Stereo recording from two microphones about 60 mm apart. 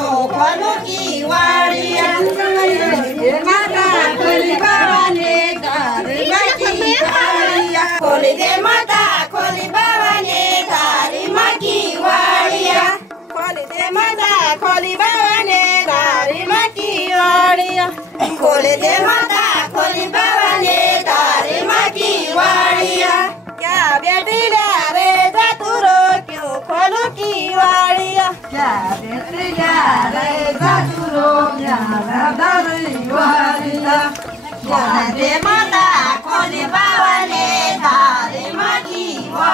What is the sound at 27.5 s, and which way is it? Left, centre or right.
Music, left.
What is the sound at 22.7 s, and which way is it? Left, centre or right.
Music, left.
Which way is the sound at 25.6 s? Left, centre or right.
Centre.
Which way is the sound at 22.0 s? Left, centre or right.
Centre.